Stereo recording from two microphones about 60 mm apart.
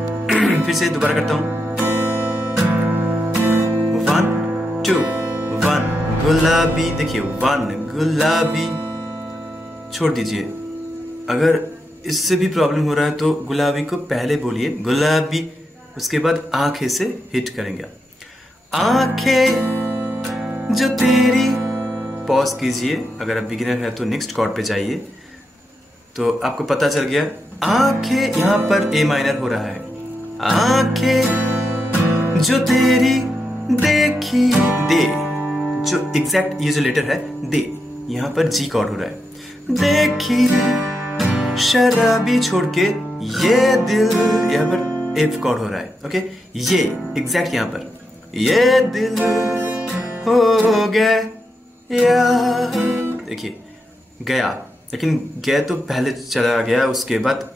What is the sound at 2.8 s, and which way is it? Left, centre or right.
Music, right.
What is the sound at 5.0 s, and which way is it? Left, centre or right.
Music, right.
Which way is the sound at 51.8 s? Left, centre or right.
Centre.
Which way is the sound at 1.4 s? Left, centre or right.
Right.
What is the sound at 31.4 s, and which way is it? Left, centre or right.
Music, right.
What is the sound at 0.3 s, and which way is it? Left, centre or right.
Music, centre.